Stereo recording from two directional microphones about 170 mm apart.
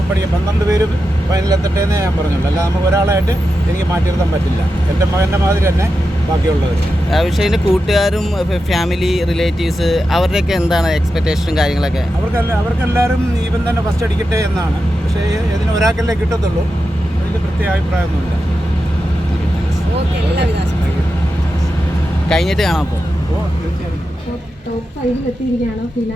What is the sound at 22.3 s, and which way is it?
Speech, centre (ahead or behind).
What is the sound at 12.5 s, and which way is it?
Speech, 15° right (ahead or behind).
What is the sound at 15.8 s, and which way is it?
Speech, 20° right (ahead or behind).